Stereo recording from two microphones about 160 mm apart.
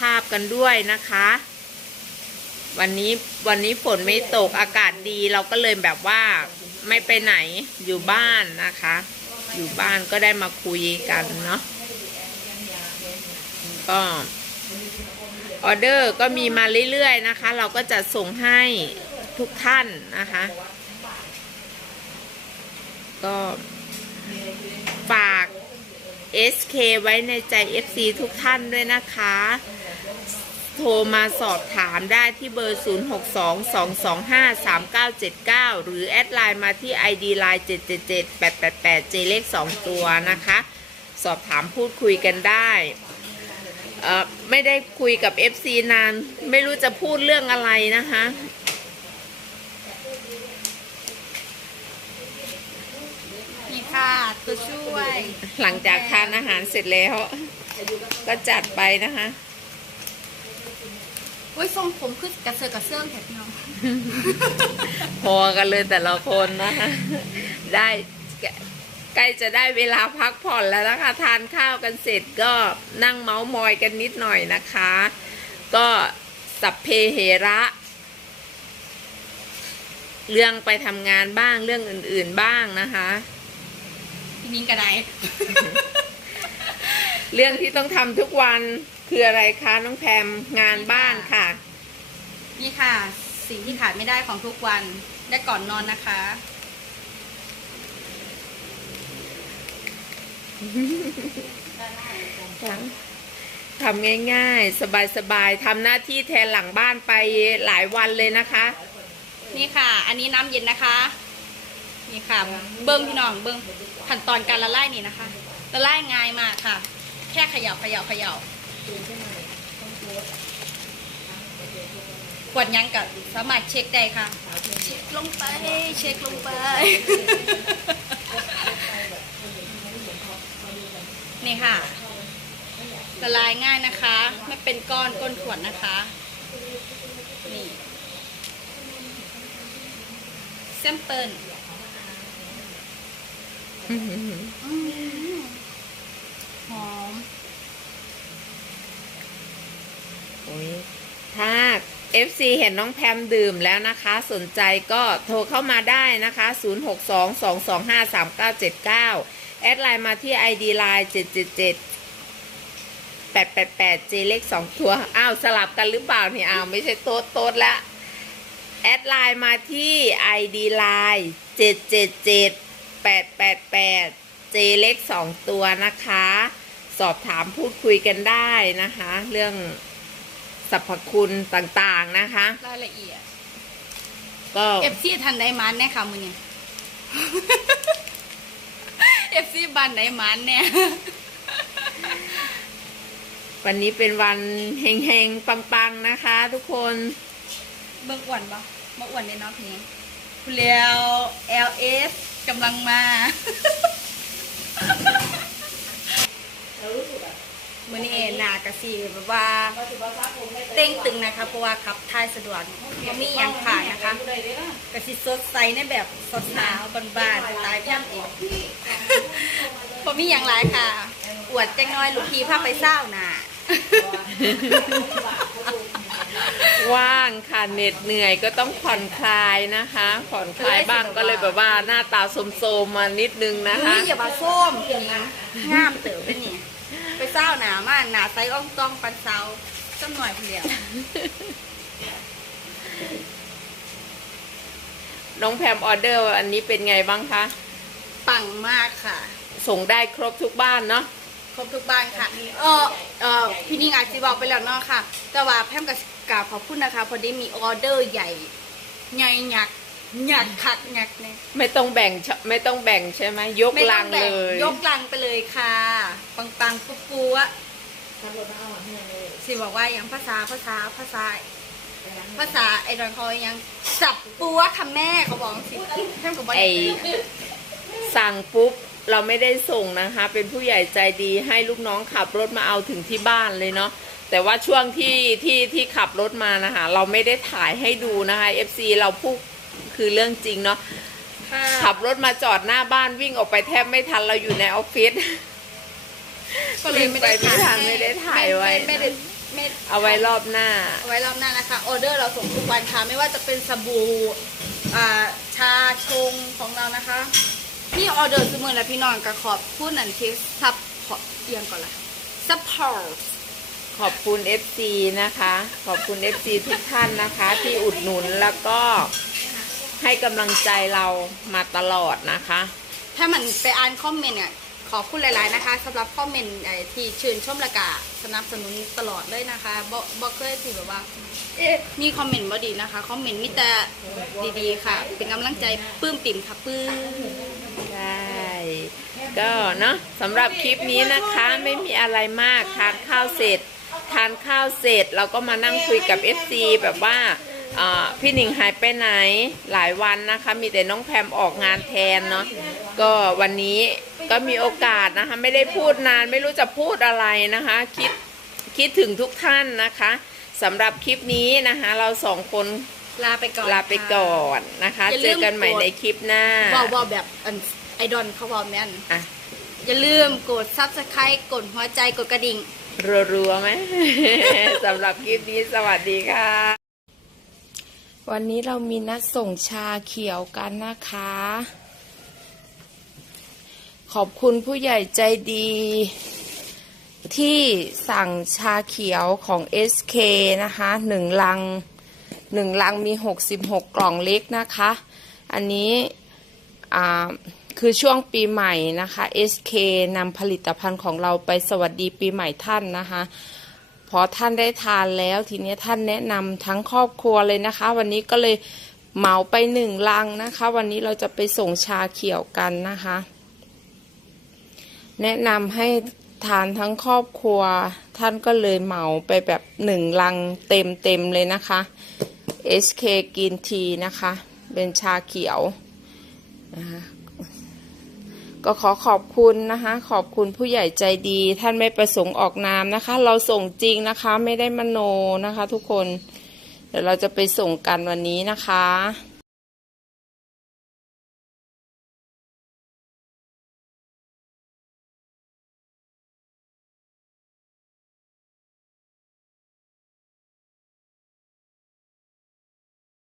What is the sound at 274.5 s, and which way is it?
Speech, 15° right (ahead or behind).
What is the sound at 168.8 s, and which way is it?
Speech, 10° left (ahead or behind).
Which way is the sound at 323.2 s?
25° right (ahead or behind).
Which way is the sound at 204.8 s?
20° right (ahead or behind).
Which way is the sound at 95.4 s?
25° right (ahead or behind).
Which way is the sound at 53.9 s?
20° right (ahead or behind).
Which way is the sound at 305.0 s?
20° right (ahead or behind).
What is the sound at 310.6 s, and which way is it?
A woman's voice, 25° right (ahead or behind).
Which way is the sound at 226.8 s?
10° left (ahead or behind).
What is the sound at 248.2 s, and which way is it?
A woman's voice, 15° right (ahead or behind).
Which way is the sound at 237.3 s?
15° right (ahead or behind).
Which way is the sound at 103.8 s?
10° left (ahead or behind).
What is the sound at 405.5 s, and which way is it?
A woman's voice, centre (ahead or behind).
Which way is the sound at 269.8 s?
15° right (ahead or behind).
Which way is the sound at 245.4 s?
10° left (ahead or behind).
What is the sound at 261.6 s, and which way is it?
A woman's voice, 10° left (ahead or behind).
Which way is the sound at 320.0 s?
15° left (ahead or behind).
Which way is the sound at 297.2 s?
10° left (ahead or behind).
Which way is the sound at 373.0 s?
20° left (ahead or behind).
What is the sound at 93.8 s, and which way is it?
A woman's voice, 15° right (ahead or behind).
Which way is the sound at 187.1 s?
25° right (ahead or behind).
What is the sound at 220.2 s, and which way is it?
A woman's voice, 25° right (ahead or behind).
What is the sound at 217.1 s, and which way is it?
A woman's voice, 10° right (ahead or behind).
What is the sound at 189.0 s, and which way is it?
A woman's voice, 25° right (ahead or behind).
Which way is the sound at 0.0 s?
Centre (ahead or behind).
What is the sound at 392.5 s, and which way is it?
Speech, 10° right (ahead or behind).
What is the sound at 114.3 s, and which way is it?
A woman's voice, 40° right (ahead or behind).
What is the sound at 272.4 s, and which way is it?
Speech, 15° right (ahead or behind).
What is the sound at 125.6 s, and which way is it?
Speech, 25° right (ahead or behind).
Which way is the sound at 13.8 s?
Centre (ahead or behind).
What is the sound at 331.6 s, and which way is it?
A woman's voice, 90° right.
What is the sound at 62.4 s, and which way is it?
Speech, 20° right (ahead or behind).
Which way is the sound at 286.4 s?
5° left (ahead or behind).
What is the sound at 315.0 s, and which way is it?
Speech, 15° left (ahead or behind).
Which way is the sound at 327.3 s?
25° right (ahead or behind).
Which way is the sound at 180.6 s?
10° left (ahead or behind).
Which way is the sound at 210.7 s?
15° right (ahead or behind).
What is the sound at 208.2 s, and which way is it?
A woman's voice, 10° right (ahead or behind).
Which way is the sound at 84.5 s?
25° right (ahead or behind).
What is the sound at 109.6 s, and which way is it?
A woman's voice, 35° right (ahead or behind).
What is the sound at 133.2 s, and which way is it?
A woman's voice, 35° right (ahead or behind).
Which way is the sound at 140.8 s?
25° right (ahead or behind).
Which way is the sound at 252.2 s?
20° right (ahead or behind).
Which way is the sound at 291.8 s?
5° left (ahead or behind).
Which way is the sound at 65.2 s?
5° left (ahead or behind).